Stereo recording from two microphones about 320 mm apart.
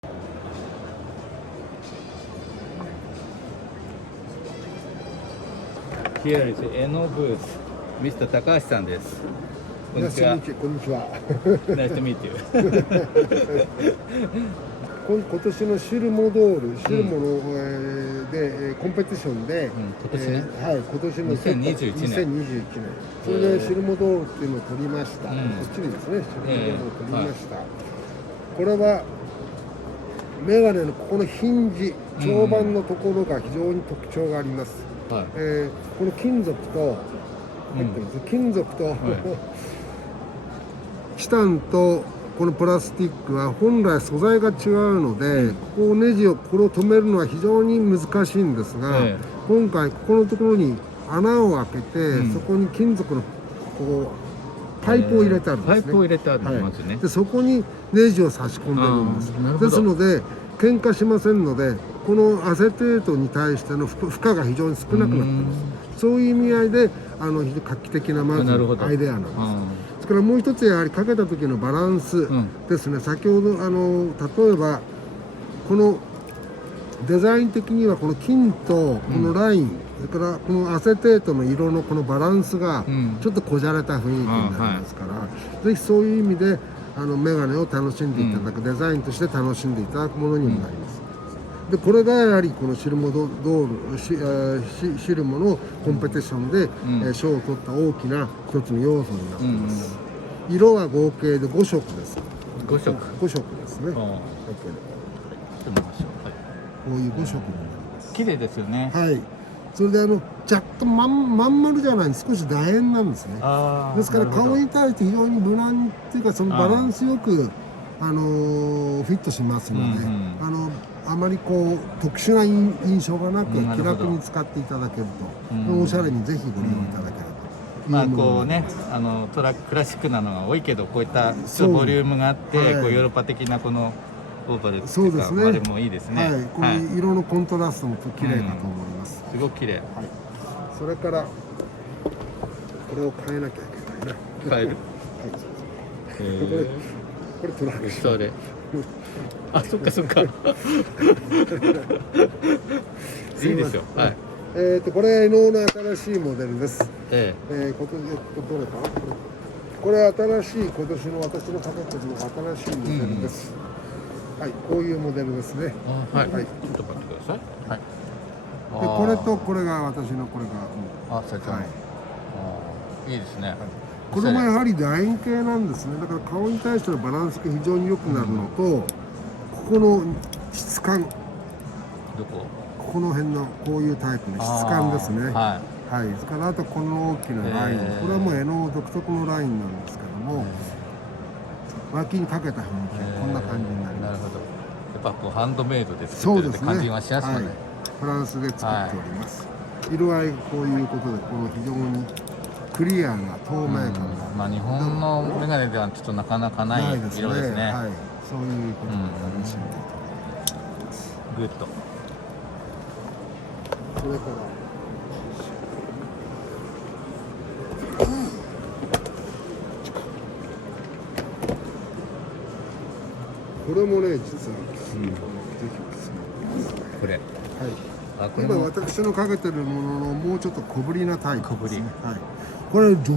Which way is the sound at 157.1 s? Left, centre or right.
Left.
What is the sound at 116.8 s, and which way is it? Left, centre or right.
Speech, centre.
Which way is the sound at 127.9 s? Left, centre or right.
Left.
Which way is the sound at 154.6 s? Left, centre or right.
Centre.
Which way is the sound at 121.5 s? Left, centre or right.
Centre.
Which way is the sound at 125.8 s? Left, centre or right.
Centre.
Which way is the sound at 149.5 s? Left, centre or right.
Left.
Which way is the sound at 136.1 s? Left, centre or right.
Centre.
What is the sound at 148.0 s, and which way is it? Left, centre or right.
Speech, left.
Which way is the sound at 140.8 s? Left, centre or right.
Centre.